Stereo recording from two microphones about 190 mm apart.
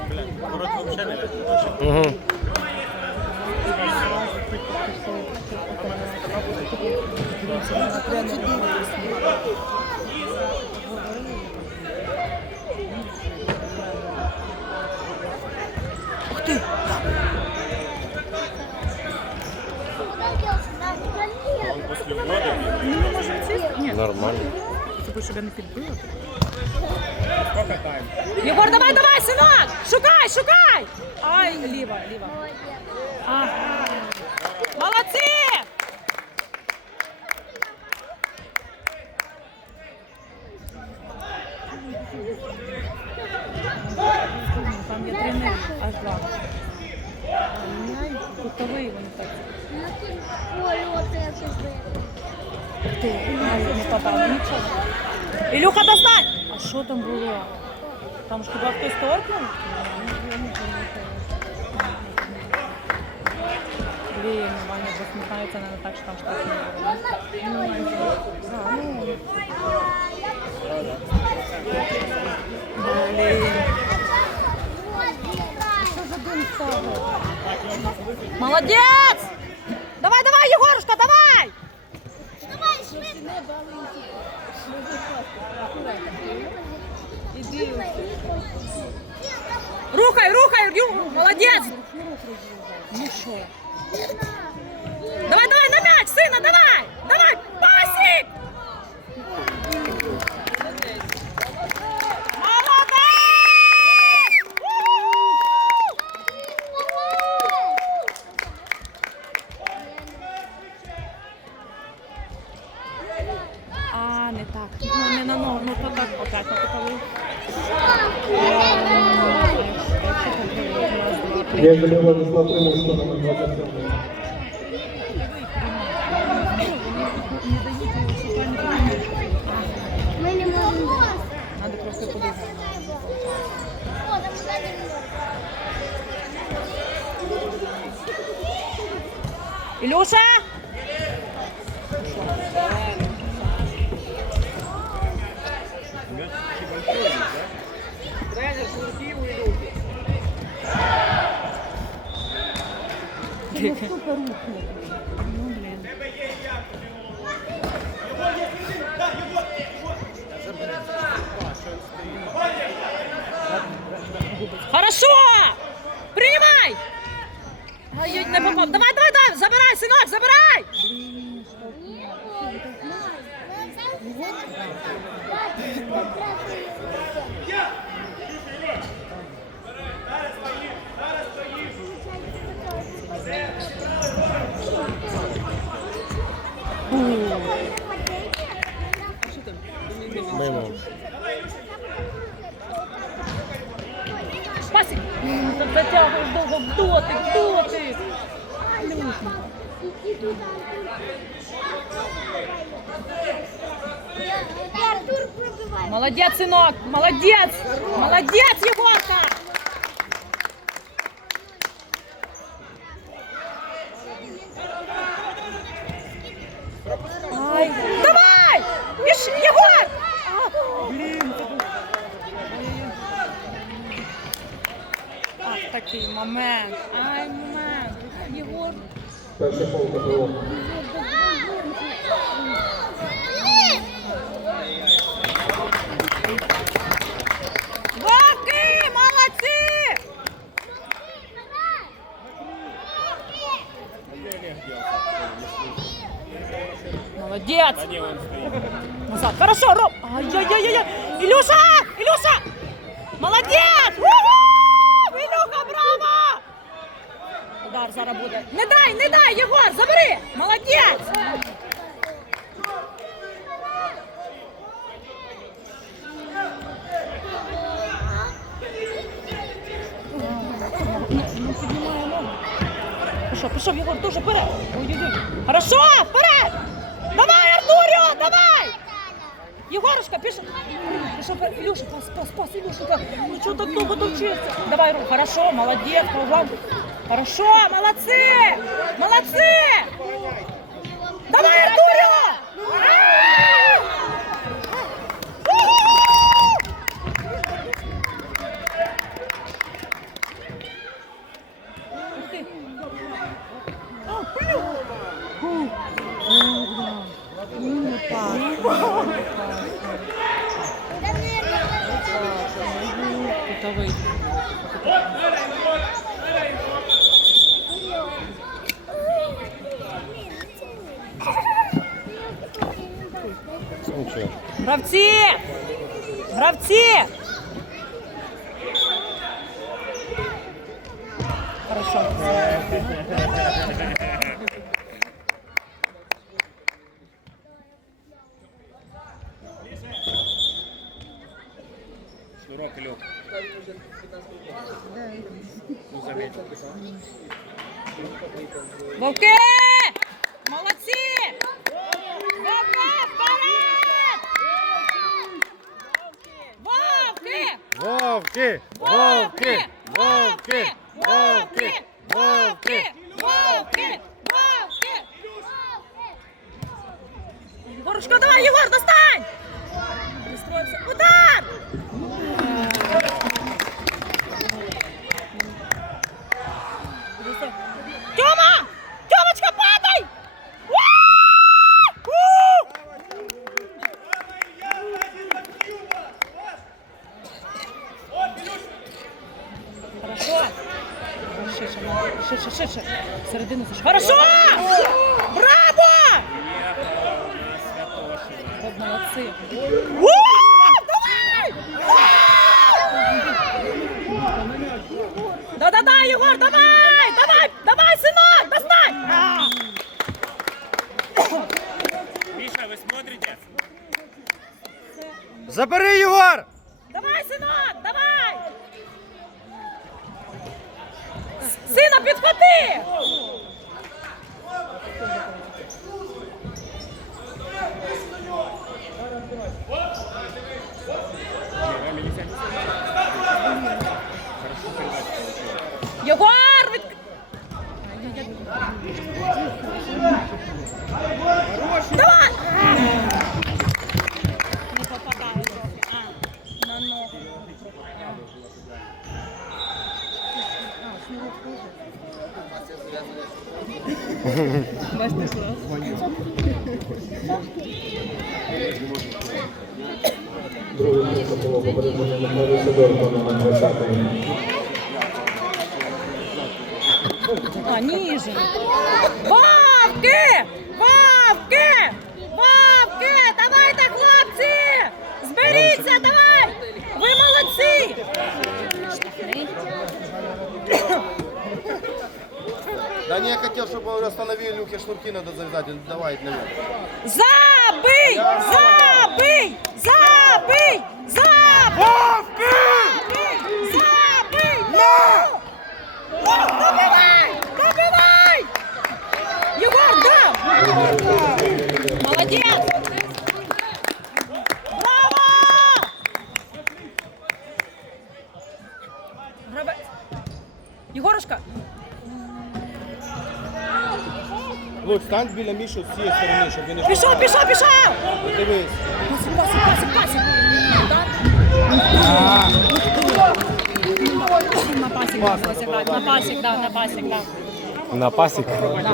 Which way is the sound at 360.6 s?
55° right (ahead or behind).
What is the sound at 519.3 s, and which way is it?
Speech, 55° right (ahead or behind).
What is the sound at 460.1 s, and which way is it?
Speech, 60° right (ahead or behind).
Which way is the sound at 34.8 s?
35° right (ahead or behind).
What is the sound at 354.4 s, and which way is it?
Crowd, 60° left (ahead or behind).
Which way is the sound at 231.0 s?
55° left (ahead or behind).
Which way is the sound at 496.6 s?
40° right (ahead or behind).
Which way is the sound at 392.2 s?
55° right (ahead or behind).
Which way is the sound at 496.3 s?
35° right (ahead or behind).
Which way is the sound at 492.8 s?
45° right (ahead or behind).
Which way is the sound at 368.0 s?
80° right.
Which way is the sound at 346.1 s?
70° right (ahead or behind).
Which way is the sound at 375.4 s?
45° right (ahead or behind).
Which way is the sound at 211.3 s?
60° right (ahead or behind).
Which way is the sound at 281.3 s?
55° right (ahead or behind).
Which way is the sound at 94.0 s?
60° left (ahead or behind).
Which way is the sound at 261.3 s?
50° right (ahead or behind).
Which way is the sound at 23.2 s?
5° right (ahead or behind).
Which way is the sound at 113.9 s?
40° right (ahead or behind).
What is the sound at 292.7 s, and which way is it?
Cat, 50° right (ahead or behind).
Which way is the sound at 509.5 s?
55° right (ahead or behind).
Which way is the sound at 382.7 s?
20° right (ahead or behind).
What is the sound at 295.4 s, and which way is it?
Crowd, 35° right (ahead or behind).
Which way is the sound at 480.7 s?
30° right (ahead or behind).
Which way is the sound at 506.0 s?
45° right (ahead or behind).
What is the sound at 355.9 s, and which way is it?
Chop, 70° right (ahead or behind).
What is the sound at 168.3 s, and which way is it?
Speech, 65° right (ahead or behind).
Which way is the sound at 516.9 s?
40° right (ahead or behind).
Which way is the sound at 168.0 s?
60° right (ahead or behind).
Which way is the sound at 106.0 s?
50° right (ahead or behind).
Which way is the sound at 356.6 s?
60° right (ahead or behind).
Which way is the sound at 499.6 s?
55° right (ahead or behind).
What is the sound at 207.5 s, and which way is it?
Chatter, 35° right (ahead or behind).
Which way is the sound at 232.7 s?
60° left (ahead or behind).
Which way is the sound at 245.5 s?
50° left (ahead or behind).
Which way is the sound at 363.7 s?
55° right (ahead or behind).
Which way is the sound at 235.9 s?
55° right (ahead or behind).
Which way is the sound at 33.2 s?
40° right (ahead or behind).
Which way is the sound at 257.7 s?
45° right (ahead or behind).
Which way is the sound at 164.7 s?
50° right (ahead or behind).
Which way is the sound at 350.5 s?
50° right (ahead or behind).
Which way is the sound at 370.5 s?
80° right.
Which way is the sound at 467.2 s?
55° right (ahead or behind).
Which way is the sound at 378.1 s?
35° right (ahead or behind).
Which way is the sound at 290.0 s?
35° right (ahead or behind).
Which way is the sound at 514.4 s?
25° left (ahead or behind).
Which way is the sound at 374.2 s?
45° right (ahead or behind).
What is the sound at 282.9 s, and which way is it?
Speech, 55° right (ahead or behind).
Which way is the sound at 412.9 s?
50° right (ahead or behind).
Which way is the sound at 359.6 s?
55° right (ahead or behind).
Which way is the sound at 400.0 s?
40° right (ahead or behind).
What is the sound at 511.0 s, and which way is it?
Speech, 55° right (ahead or behind).